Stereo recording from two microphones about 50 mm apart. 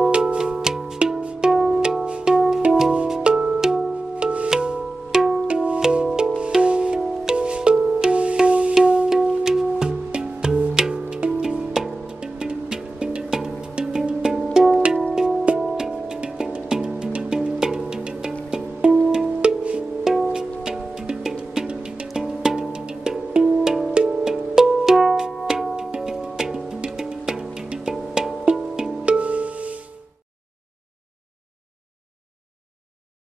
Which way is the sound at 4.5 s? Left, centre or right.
Centre.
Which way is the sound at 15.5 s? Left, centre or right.
Right.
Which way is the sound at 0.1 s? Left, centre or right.
Centre.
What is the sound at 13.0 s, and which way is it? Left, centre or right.
Music, centre.